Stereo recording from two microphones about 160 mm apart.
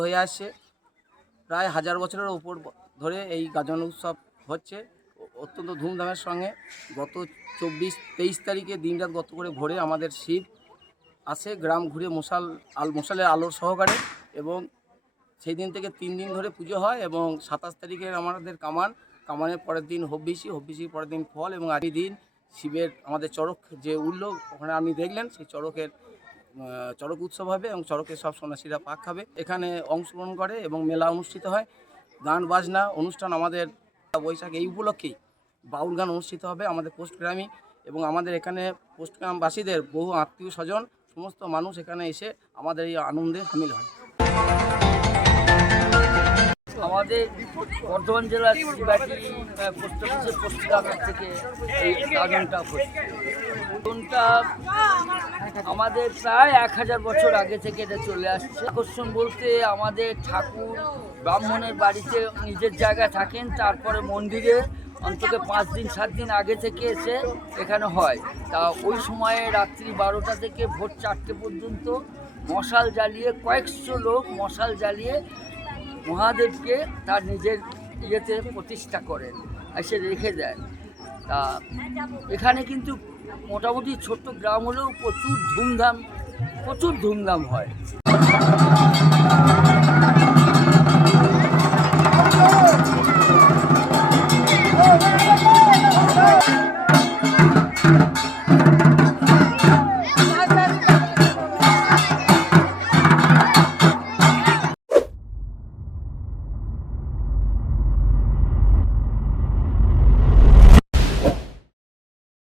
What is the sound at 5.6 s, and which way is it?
Speech, centre (ahead or behind).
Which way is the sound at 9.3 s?
10° left (ahead or behind).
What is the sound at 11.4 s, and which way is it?
Speech, 5° left (ahead or behind).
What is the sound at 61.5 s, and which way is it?
Speech, 15° right (ahead or behind).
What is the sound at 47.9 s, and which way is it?
Speech, 15° right (ahead or behind).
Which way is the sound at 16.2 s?
5° left (ahead or behind).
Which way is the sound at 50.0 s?
45° right (ahead or behind).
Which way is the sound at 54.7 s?
25° right (ahead or behind).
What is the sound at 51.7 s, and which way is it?
Speech, 50° right (ahead or behind).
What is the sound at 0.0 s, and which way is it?
Speech, 5° left (ahead or behind).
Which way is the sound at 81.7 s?
30° right (ahead or behind).